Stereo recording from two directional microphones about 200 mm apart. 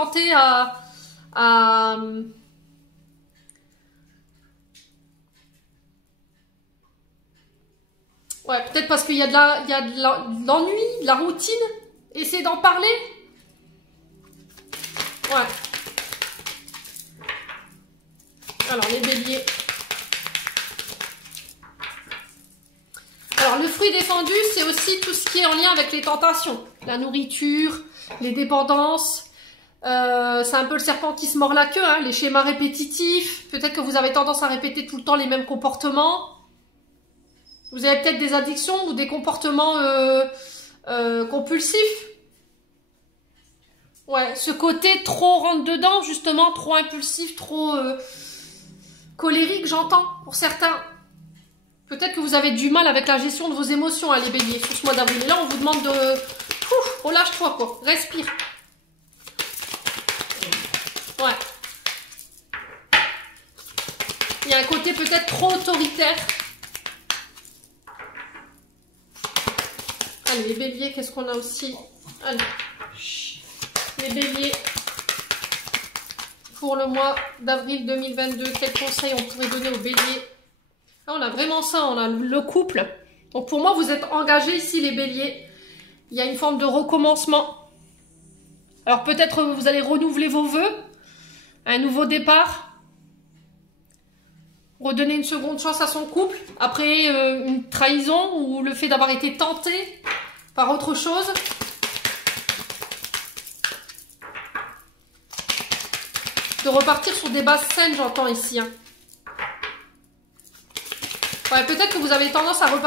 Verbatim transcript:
santé à, à, ouais, peut-être parce qu'il y a de la, il y a de l'ennui, de la routine. Essayez d'en parler. Ouais. Alors, les béliers. Alors, le fruit défendu, c'est aussi tout ce qui est en lien avec les tentations. La nourriture, les dépendances. Euh, c'est un peu le serpent qui se mord la queue, hein, les schémas répétitifs. Peut-être que vous avez tendance à répéter tout le temps les mêmes comportements. Vous avez peut-être des addictions ou des comportements euh, euh, compulsifs. Ouais, ce côté trop rentre dedans, justement, trop impulsif, trop euh, colérique, j'entends, pour certains. Peut-être que vous avez du mal avec la gestion de vos émotions, hein, les béliers, sur ce mois d'avril. Et là, on vous demande de... Ouf, relâche-toi, quoi. Respire. Ouais. Il y a un côté peut-être trop autoritaire. Allez, les béliers, qu'est-ce qu'on a aussi? Allez. Les béliers, pour le mois d'avril deux mille vingt-deux, quels conseils on pourrait donner aux béliers? Ah, on a vraiment ça, on a le couple. Donc pour moi, vous êtes engagés ici, les béliers. Il y a une forme de recommencement. Alors peut-être vous allez renouveler vos vœux, un nouveau départ, redonner une seconde chance à son couple, après euh, une trahison ou le fait d'avoir été tenté par autre chose. De repartir sur des bases saines, j'entends ici. Hein. Ouais, peut-être que vous avez tendance à repartir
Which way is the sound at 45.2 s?
30° left (ahead or behind).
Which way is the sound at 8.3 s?
20° left (ahead or behind).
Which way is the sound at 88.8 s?
35° left (ahead or behind).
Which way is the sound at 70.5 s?
20° left (ahead or behind).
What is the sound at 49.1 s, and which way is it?
A woman's voice, 20° left (ahead or behind).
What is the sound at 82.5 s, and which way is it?
A man's voice, 35° left (ahead or behind).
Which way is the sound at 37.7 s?
20° left (ahead or behind).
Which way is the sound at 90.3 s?
35° left (ahead or behind).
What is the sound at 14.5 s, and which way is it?
Coin, 20° left (ahead or behind).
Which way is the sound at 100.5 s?
20° left (ahead or behind).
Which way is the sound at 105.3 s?
25° left (ahead or behind).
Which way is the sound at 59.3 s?
25° left (ahead or behind).